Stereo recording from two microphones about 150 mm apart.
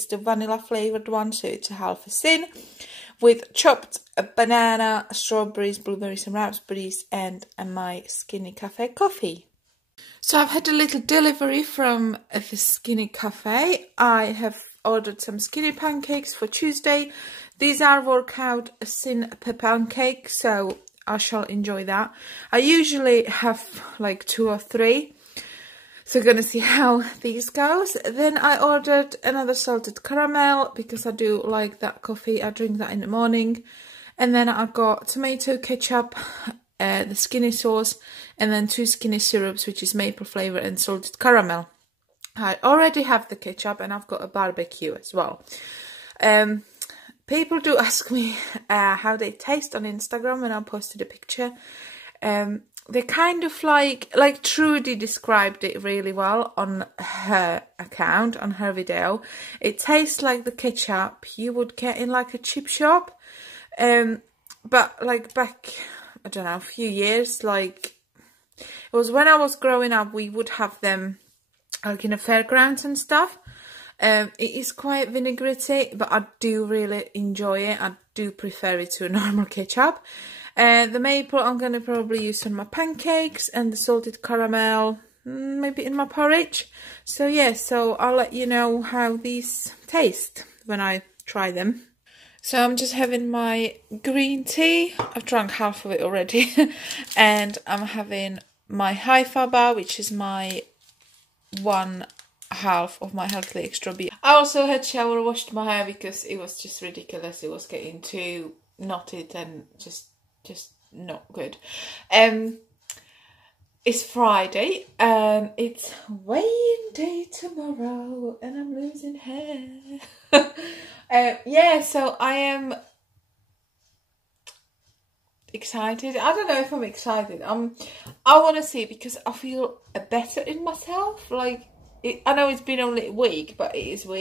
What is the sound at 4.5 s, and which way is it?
Speech, 10° left (ahead or behind).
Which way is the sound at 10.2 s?
25° right (ahead or behind).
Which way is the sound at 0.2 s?
Centre (ahead or behind).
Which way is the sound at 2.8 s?
5° left (ahead or behind).